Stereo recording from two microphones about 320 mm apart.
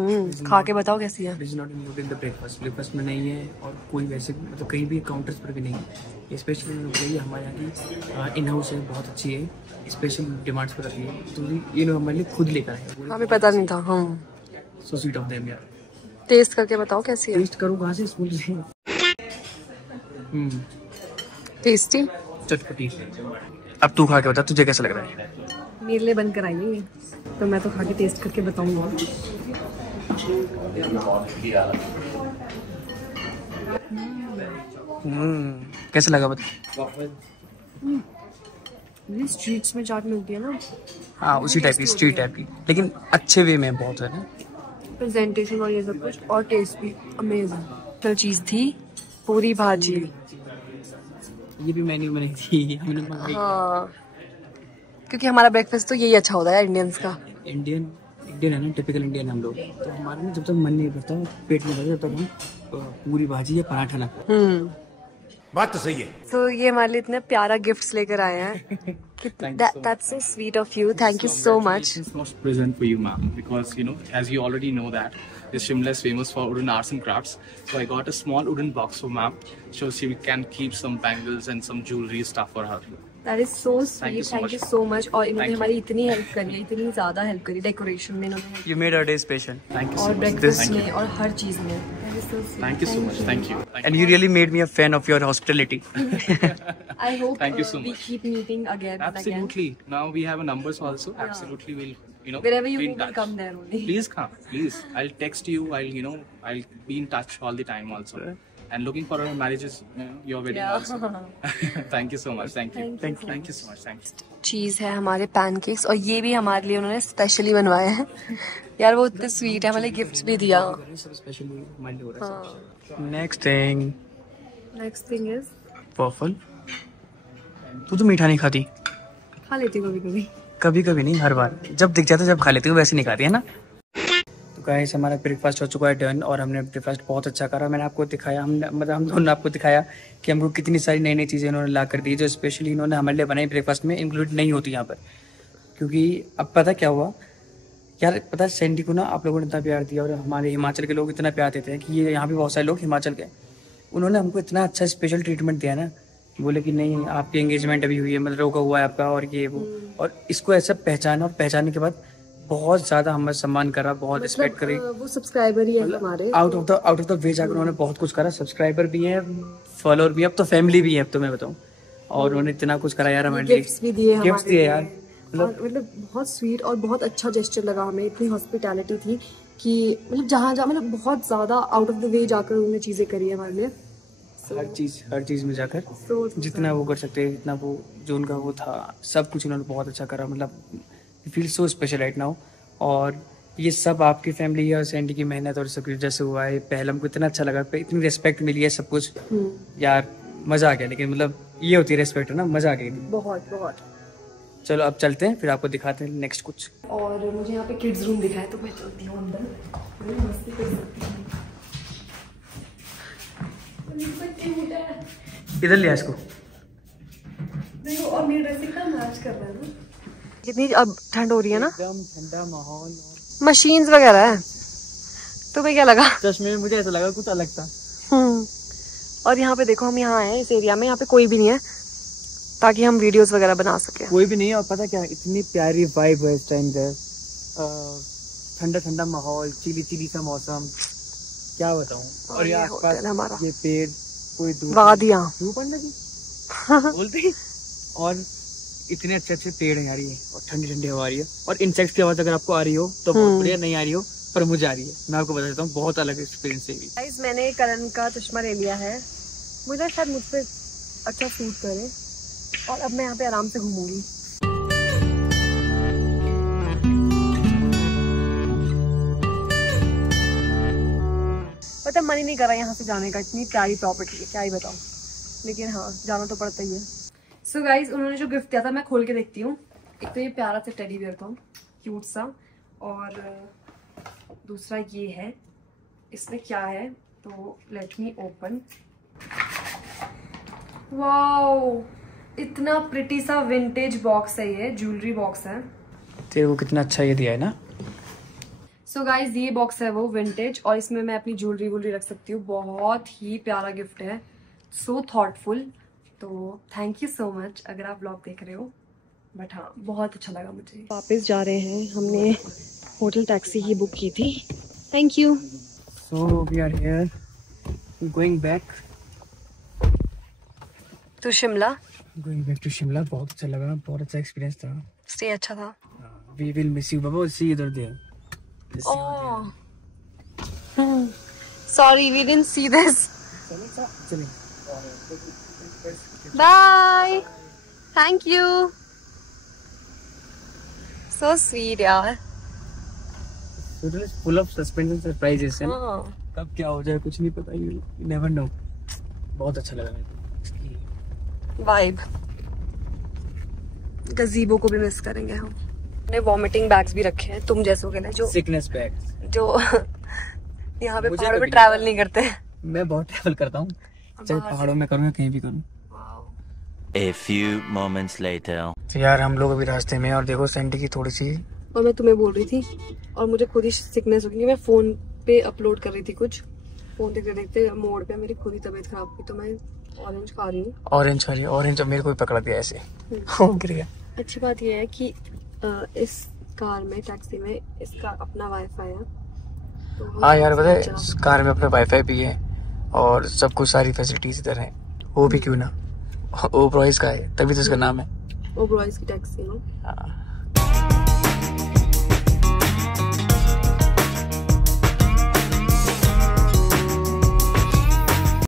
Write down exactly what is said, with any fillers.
खा के बताओ कैसी है। Is not included in the breakfast, breakfast में नहीं है और कोई वैसे मतलब कहीं भी काउंटर्स पर भी नहीं है। स्पेशली ये हमारे यहाँ की इन हाउस है, बहुत अच्छी है, स्पेशल डिमांड्स पर रखी है, तो ये लोग हमारे लिए खुद लेकर आए। हमें पता नहीं था। हम सो स्वीट ऑफ देम यार। टेस्ट करके बताओ कैसी है। टेस्ट करूँ कहाँ से, स्कूल से। हम्म टेस्टी चटपटी। अब तू खा के बता तुझे कैसा लग रहा है। मेरे लिए बनकर आई है तो मैं तो खा के टेस्ट करके बताऊंगा। हम्म कैसा लगा बता। स्ट्रीट्स में चाट मिलती है ना, हाँ उसी टाइप की, स्ट्रीट टाइप की, लेकिन अच्छे वे में बहुत है ना, प्रेजेंटेशन और ये सब कुछ, और टेस्ट भी अमेजिंग। तो चीज थी पूरी भाजी, ये भी मेन्यू में नहीं थी, हमने मंगाई। हाँ क्योंकि हमारा ब्रेकफास्ट तो यही अच्छा होता है इंडियंस का। इंडियन इंडियन है ना, टिपिकल इंडियन हम लोग, तो हमारे में जब तक मन नहीं भरता, पेट में भरता, तब हम पूरी भाजी या पराठा ना। हम्म बात तो सही है। तो ये हमारे लिए इतने प्यारा गिफ्ट्स लेकर आए हैं। That's so sweet of you. Thank you so much. This is not present for you, ma'am, because you know, as you already know that this Shimla is famous for wooden arts and crafts. So I got a small wooden box for ma'am, so she can keep some bangles and some jewelry stuff for her. That is so sweet. Thank you so, Thank you so much. और इन्होंने हमारी इतनी help करी है, इतनी ज्यादा help करी decoration में इन्होंने। You made our day special. Thank you so much. और ब्रेकफास्ट में और हर चीज में। Thank you so much. Thank you. And you really made me a fan of your hospitality. I hope Thank you so much. We keep meeting again. Absolutely. Again. Now we have a numbers also. Yeah. Absolutely, we'll you know. Wherever you will come there only. Please come. Please. I'll text you. I'll you know. I'll be in touch all the time also. And looking for our marriages, you know, your wedding yeah. also. Thank you so much. Thank you. Thank you. Thank you so much. Thank you. चीज है हमारे pancakes, और ये भी हमारे लिए उन्होंने specially बनवाए हैं। यार वो इतने स्वीट है, हमारे गिफ्ट्स भी दिया। Next thing next thing is waffle. तू तो मीठा नहीं खाती। खा लेती हूँ कभी कभी। कभी कभी नहीं, हर बार जब दिख जाता जब खा लेती हूँ, वैसे नहीं खाती है ना। तो गाइस हमारा ब्रेकफास्ट हो चुका है डन, और हमने ब्रेकफास्ट बहुत अच्छा करा। मैंने आपको दिखाया, हमने मतलब हम दोनों ने आपको दिखाया कि हमको कितनी सारी नई नई चीज़ें इन्होंने ला कर दी, जो स्पेशली इन्होंने हमारे लिए बनाई, ब्रेकफास्ट में इंक्लूड नहीं होती यहाँ पर। क्योंकि अब पता क्या हुआ यार, पता सैंडी को ना आप लोगों ने इतना प्यार दिया, और हमारे हिमाचल के लोग इतना प्यार देते हैं कि ये यहाँ भी बहुत सारे लोग हिमाचल के, उन्होंने हमको इतना अच्छा स्पेशल ट्रीटमेंट दिया ना। बोले कि नहीं आपकी एंगेजमेंट अभी हुई है, मतलब रोका हुआ है आपका, और ये वो, और इसको ऐसा पहचाना, और पहचानने के बाद बहुत ज्यादा हमें सम्मान करा, बहुत रिस्पेक्ट करी। वो सब्सक्राइबर ही है हमारे, out of the out of the way जाकर उन्होंने बहुत कुछ करा। सब्सक्राइबर भी है, फॉलोअर भी है, अब तो फैमिली भी है, अब तो मैं बताऊं। और उन्होंने इतना कुछ करा यार, हमारे गिफ्ट्स भी दिए, गिफ्ट्स दिए यार, मतलब बहुत स्वीट और बहुत अच्छा जेस्चर लगा हमें। इतनी हॉस्पिटैलिटी थी कि मतलब जहाँ जहाँ मतलब बहुत ज्यादा आउट ऑफ द वे जाकर उन्होंने चीजें करी है हमारे लिए। हर चीज हर चीज में जाकर जितना वो कर सकते हैं, जितना वो जो उनका वो था, सब कुछ उन्होंने बहुत अच्छा करा। मतलब feel so special right now. और ये सब आपकी फैमिली है और सैंडी की मेहनत और सब जैसे हुआ है। पहले हमको इतना अच्छा लगा, इतनी रिस्पेक्ट मिली है, सब कुछ यार मजा आ गया। लेकिन मतलब ये होती है रिस्पेक्ट है ना, मजा आ गई बहुत बहुत। चलो अब चलते हैं, फिर आपको दिखाते हैं नेक्स्ट कुछ। और मुझे यहाँ पे किड्स रूम दिखा है, तो मैं चलती हूँ अंदर, मस्ती कर सकती हूँ। इधर लिया इसको। देखो और मेरी ड्रेस एकदम मैच कर रहा है ना। कितनी अब ठंड हो रही है ना, एकदम ठंडा माहौल, मशीन्स वगैरह है। तुम्हें क्या लगा? चश्मे में मुझे ऐसा लगा कुछ अलग था। हम्म और यहाँ पे देखो हम यहाँ हैं इस एरिया में, यहाँ पे कोई भी नहीं है ताकि हम वीडियोस वगैरह बना सके। कोई भी नहीं है और पता क्या, इतनी प्यारी वाइब है इस टाइम पे, ठंडा ठंडा माहौल, चिली चिली सा मौसम, क्या बताऊँ। और ये आसपास हमारा ये पेड़, कोई वादियाँ बोलते और इतने अच्छे अच्छे पेड़ हैं यार ये, और ठंडी ठंडी हवा आ रही है। और इंसेक्ट्स की आवाज अगर आपको आ रही हो तो बहुत बढ़िया, नहीं आ रही हो पर मुझे आ रही है, मैं आपको बता देता हूँ, बहुत अलग एक्सपीरियंस है। गाइस मैंने करण का चश्मा ले लिया है, मुझे शायद मुझ पे अच्छा सूट करे, और अब मैं यहाँ पे आराम से घूमूंगी। पता मन ही नहीं कर रहा यहाँ से जाने का, इतनी प्यारी प्रॉपर्टी है क्या ही बताऊँ, लेकिन हाँ जाना तो पड़ता ही है। सो so गाइज उन्होंने जो गिफ्ट दिया था मैं खोल के देखती हूँ। एक तो ये प्यारा सा टेडी बियर था, क्यूट सा, और दूसरा ये है, इसमें क्या है तो लेट मी ओपन। वाओ इतना प्रिटी सा विंटेज बॉक्स है ये, ज्वेलरी बॉक्स है। तेरे को कितना अच्छा ये दिया है ना। सो so गाइज ये बॉक्स है वो विंटेज, और इसमें मैं अपनी ज्वेलरी वुलरी रख सकती हूँ। बहुत ही प्यारा गिफ्ट है, सो थॉटफुल, तो थैंक यू सो मच अगर आप ब्लॉग देख रहे हो। बट हाँ बहुत अच्छा लगा मुझे। वापस जा रहे हैं, हमने होटल टैक्सी ही बुक की थी। Thank you. So we are here going back to Shimla. Going back to Shimla. बहुत अच्छा लगा, बहुत अच्छा एक्सपीरियंस था, स्टे अच्छा था। वी विल मिस यू बाबा, सी इधर there. Oh sorry we didn't see this. चलिए bye, thank you, so sweet यार। Full of suspense and surprises है ना, कब क्या हो जाए कुछ नहीं पता, यू नेवर नो। बहुत अच्छा लगा मेरे को वाइब। गज़ीबो को भी मिस करेंगे हम। हमने वॉमिटिंग बैग्स भी रखे हैं तुम जैसों के लिए, जो सिकनेस बैग्स, जो यहाँ पे पहाड़ों पे ट्रैवल नहीं करते। मैं बहुत ट्रैवल करता हूँ, चाहे पहाड़ों में करूँ या कहीं भी करूँ। A few moments later. तो यार हम लोग अभी रास्ते में, और देखो सैंडी की थोड़ी सी, और मैं तुम्हें बोल रही थी और मुझे खुद ही सिकनेस हो गई। मैं फोन पे अपलोड कर रही थी कुछ, फोन देखते देखते मोड पे मेरी खुद ही तबीयत खराब हुई, तो मैं ऑरेंज खा रही हूँ। ऑरेंज खा रही है? ऑरेंज मेरे को भी पकड़ा दिया ऐसे। गिर गया। अच्छी बात यह है कि इस कार में, टैक्सी में इसका अपना वाईफाई है। तो हाँ यार पता है कार में अपना वाईफाई भी है और सब कुछ, सारी फैसिलिटीज इधर है। वो भी क्यों ना, ओब्रॉयज का है तभी तो इसका नाम है ओब्रॉयज की टैक्सी ना। हाँ।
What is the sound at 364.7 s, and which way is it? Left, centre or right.
Speech, right.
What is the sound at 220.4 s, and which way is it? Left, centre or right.
Speech, centre.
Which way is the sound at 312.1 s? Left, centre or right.
Centre.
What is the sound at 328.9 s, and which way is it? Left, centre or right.
A woman's voice, centre.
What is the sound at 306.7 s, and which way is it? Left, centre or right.
Speech, centre.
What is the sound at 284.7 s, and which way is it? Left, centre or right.
A woman's voice, centre.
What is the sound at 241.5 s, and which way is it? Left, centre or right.
Speech, centre.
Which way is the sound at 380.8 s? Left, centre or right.
Centre.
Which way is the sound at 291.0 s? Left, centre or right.
Centre.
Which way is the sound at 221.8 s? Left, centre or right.
Right.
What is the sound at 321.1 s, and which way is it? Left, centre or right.
Speech, centre.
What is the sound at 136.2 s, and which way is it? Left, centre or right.
Speech, centre.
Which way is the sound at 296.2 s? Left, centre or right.
Centre.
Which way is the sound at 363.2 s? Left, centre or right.
Centre.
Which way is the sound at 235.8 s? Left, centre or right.
Right.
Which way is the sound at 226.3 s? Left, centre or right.
Centre.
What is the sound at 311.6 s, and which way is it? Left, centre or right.
Speech, centre.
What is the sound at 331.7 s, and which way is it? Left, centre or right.
A woman's voice, left.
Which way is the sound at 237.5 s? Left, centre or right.
Centre.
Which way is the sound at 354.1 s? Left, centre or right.
Centre.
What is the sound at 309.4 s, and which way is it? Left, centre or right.
Speech, centre.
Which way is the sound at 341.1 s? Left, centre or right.
Centre.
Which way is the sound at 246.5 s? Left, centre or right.
Centre.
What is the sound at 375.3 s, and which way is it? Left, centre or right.
Speech, left.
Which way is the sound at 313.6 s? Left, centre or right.
Centre.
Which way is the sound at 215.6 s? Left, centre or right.
Centre.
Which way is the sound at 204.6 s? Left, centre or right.
Centre.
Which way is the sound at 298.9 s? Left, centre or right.
Centre.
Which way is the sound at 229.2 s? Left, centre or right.
Centre.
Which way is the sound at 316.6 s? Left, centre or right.
Centre.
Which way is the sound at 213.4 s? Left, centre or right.
Centre.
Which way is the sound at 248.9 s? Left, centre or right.
Left.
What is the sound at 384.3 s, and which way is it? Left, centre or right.
Speech, left.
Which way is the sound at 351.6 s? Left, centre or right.
Centre.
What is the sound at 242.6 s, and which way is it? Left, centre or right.
Speech, centre.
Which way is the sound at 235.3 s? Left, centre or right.
Centre.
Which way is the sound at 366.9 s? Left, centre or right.
Centre.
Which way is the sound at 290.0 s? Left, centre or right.
Centre.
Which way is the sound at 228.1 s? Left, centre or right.
Centre.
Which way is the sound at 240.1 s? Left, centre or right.
Centre.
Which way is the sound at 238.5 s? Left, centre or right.
Centre.